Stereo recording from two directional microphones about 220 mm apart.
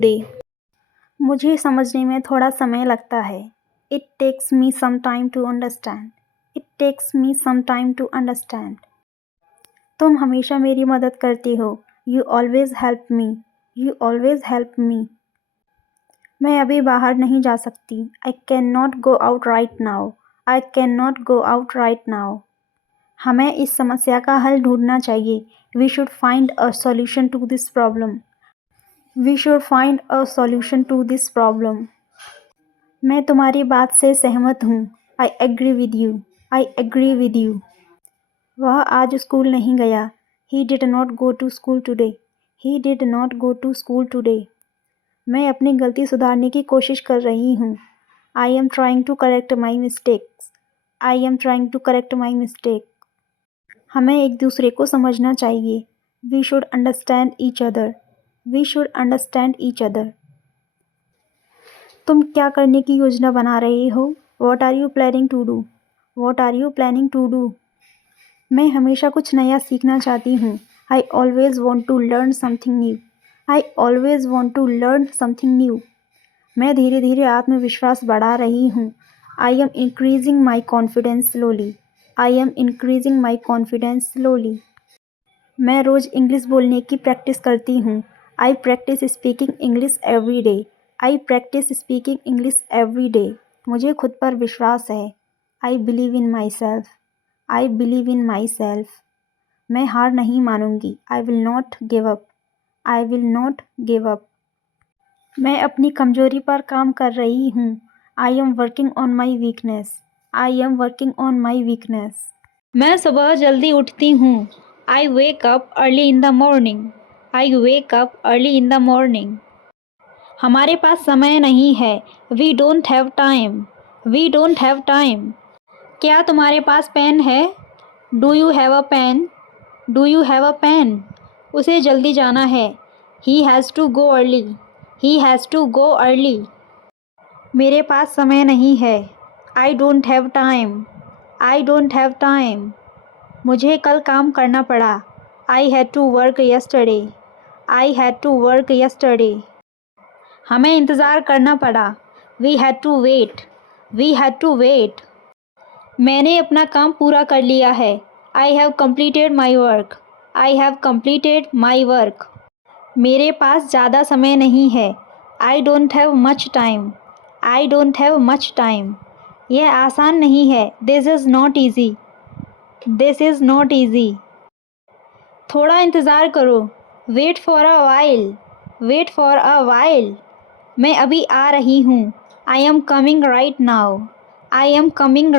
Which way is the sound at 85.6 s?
20° left (ahead or behind).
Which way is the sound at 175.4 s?
50° left (ahead or behind).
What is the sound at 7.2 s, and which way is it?
Speech, 15° left (ahead or behind).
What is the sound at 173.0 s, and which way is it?
A woman's voice, 50° left (ahead or behind).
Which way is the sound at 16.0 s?
20° left (ahead or behind).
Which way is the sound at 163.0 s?
50° left (ahead or behind).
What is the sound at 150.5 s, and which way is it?
A woman's voice, 50° left (ahead or behind).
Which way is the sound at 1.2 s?
15° left (ahead or behind).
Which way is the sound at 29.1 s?
15° left (ahead or behind).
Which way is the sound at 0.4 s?
Centre (ahead or behind).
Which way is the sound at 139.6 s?
45° left (ahead or behind).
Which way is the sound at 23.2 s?
15° left (ahead or behind).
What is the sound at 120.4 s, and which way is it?
A woman's voice, 50° left (ahead or behind).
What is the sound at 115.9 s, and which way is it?
A woman's voice, 50° left (ahead or behind).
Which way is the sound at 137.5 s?
50° left (ahead or behind).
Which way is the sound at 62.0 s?
20° left (ahead or behind).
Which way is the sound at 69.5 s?
20° left (ahead or behind).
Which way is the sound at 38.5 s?
20° left (ahead or behind).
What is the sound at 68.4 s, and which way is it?
Speech, 20° left (ahead or behind).